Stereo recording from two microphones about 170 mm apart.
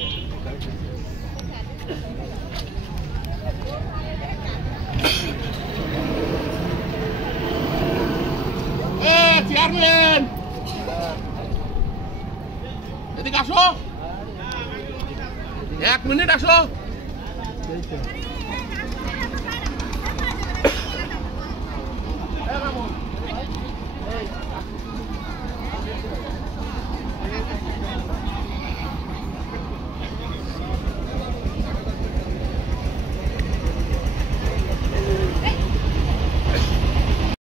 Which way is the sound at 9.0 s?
40° left (ahead or behind).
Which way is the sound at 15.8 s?
70° left (ahead or behind).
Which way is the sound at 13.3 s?
35° left (ahead or behind).